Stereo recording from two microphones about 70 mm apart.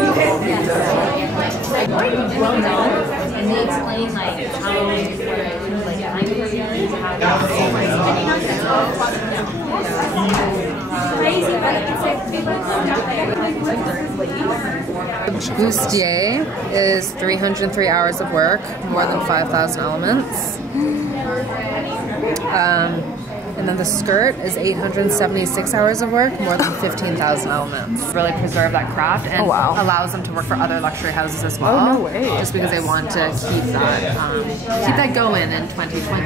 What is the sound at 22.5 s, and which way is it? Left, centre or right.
A woman's voice, right.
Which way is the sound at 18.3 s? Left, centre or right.
Right.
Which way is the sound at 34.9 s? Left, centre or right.
Right.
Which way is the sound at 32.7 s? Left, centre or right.
Right.